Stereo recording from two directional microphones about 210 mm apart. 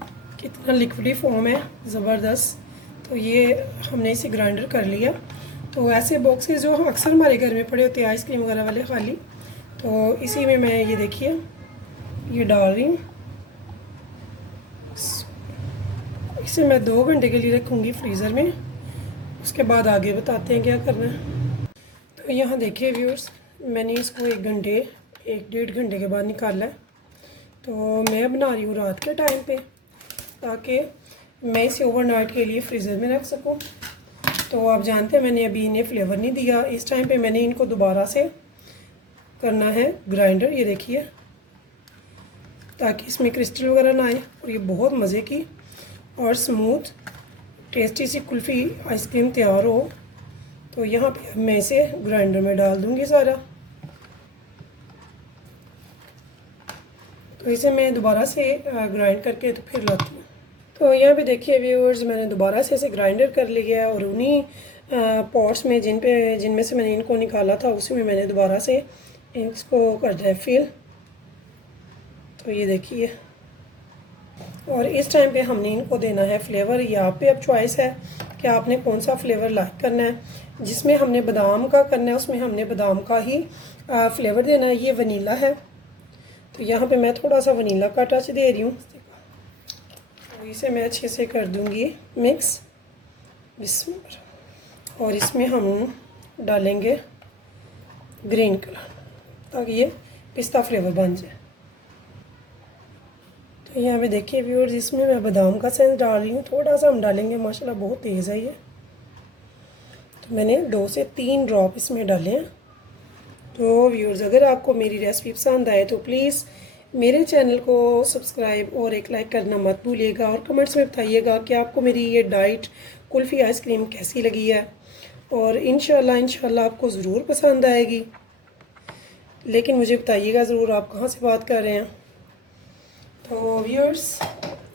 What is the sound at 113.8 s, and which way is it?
A woman's voice, 45° left (ahead or behind).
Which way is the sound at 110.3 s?
25° left (ahead or behind).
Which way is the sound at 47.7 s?
35° left (ahead or behind).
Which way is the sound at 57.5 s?
40° left (ahead or behind).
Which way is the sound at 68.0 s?
45° left (ahead or behind).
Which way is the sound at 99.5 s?
25° left (ahead or behind).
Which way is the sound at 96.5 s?
35° left (ahead or behind).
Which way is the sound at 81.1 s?
30° left (ahead or behind).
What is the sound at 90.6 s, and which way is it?
A woman's voice, 40° left (ahead or behind).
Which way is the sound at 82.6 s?
25° left (ahead or behind).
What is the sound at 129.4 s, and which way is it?
A woman's voice, 35° left (ahead or behind).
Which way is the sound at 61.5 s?
25° left (ahead or behind).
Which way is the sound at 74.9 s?
30° left (ahead or behind).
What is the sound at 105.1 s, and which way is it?
A woman's voice, 20° left (ahead or behind).